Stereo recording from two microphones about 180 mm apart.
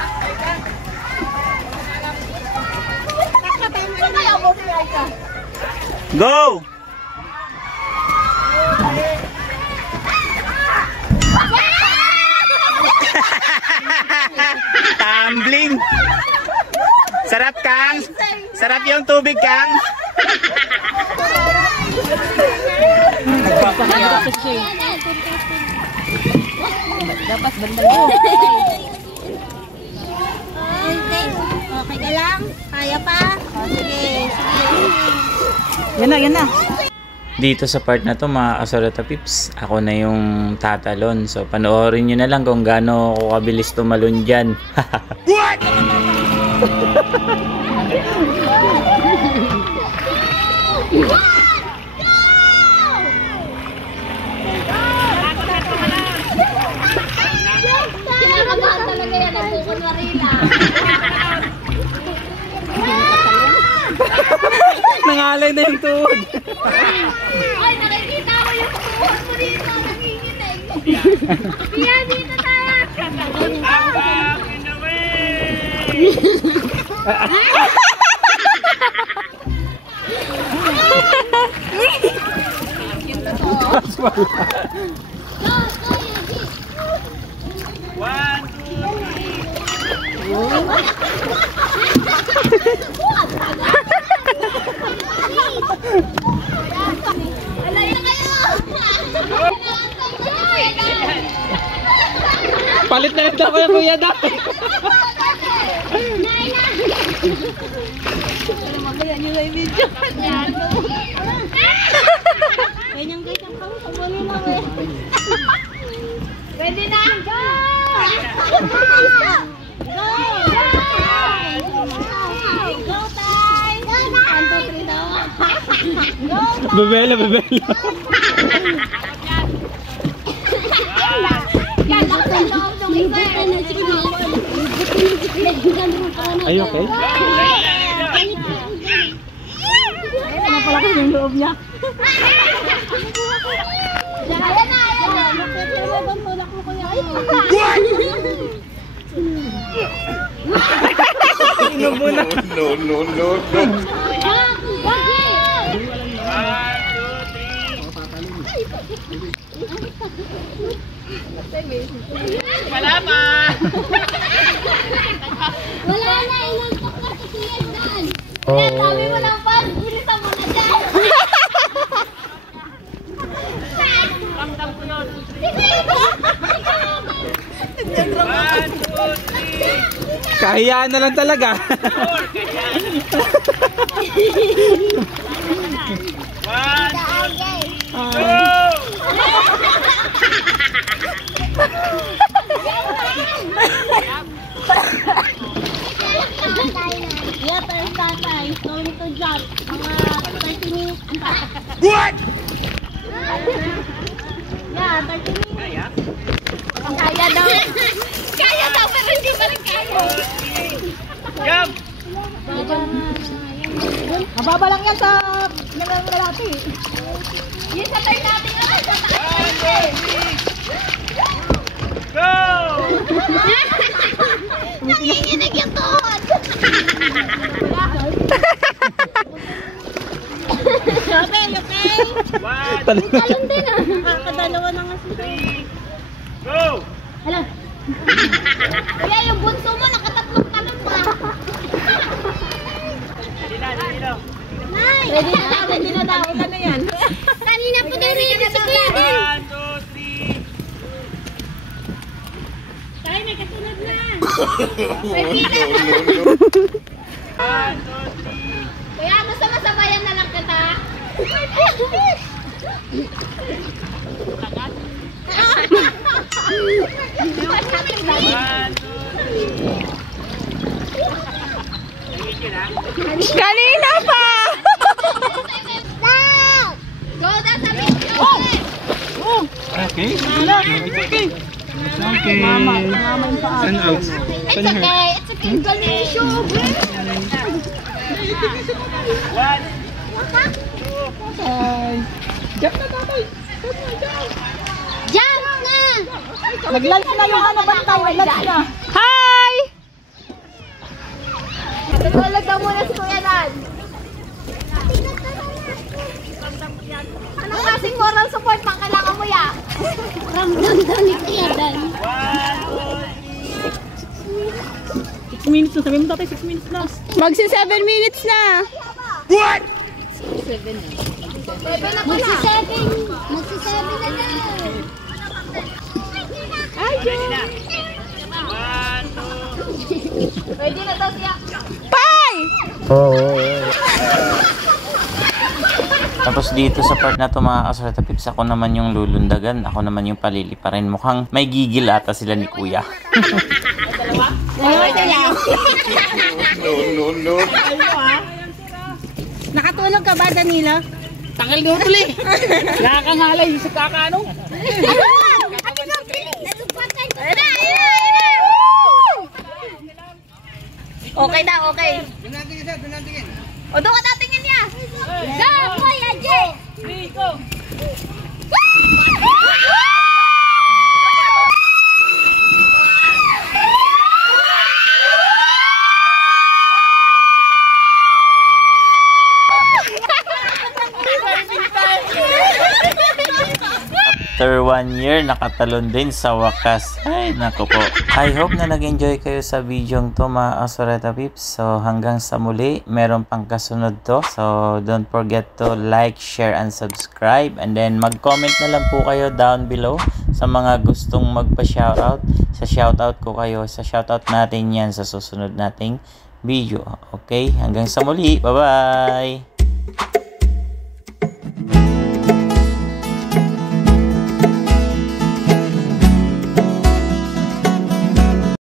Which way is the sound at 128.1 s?
Centre (ahead or behind).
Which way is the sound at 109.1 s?
35° left (ahead or behind).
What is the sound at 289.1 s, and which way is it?
Speech, 15° left (ahead or behind).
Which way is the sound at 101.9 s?
35° left (ahead or behind).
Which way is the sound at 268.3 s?
10° left (ahead or behind).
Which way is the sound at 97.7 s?
35° left (ahead or behind).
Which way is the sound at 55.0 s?
35° left (ahead or behind).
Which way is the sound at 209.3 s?
40° left (ahead or behind).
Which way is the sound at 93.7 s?
5° left (ahead or behind).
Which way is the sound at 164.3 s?
35° left (ahead or behind).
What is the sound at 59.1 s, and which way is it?
Children playing, 25° left (ahead or behind).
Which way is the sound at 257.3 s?
15° left (ahead or behind).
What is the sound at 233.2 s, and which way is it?
Speech, 35° left (ahead or behind).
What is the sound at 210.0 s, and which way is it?
Run, 20° left (ahead or behind).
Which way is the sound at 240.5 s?
35° left (ahead or behind).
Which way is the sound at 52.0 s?
25° left (ahead or behind).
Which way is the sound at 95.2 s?
30° left (ahead or behind).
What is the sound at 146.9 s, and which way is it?
A child's voice, 25° left (ahead or behind).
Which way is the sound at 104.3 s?
30° left (ahead or behind).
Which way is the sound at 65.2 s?
25° right (ahead or behind).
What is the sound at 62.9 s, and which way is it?
Splash, 20° left (ahead or behind).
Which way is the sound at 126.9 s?
35° right (ahead or behind).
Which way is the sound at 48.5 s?
30° left (ahead or behind).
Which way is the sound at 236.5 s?
5° left (ahead or behind).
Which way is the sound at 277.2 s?
40° left (ahead or behind).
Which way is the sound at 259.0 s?
45° left (ahead or behind).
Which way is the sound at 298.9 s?
Centre (ahead or behind).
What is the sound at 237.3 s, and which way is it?
Speech, 35° left (ahead or behind).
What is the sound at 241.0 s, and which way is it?
Chicken, 20° left (ahead or behind).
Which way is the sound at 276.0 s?
15° left (ahead or behind).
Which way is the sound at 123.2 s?
25° left (ahead or behind).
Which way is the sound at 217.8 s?
45° left (ahead or behind).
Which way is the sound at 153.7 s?
25° left (ahead or behind).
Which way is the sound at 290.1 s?
55° left (ahead or behind).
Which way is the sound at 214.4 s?
25° left (ahead or behind).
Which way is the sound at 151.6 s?
Centre (ahead or behind).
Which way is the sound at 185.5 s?
15° right (ahead or behind).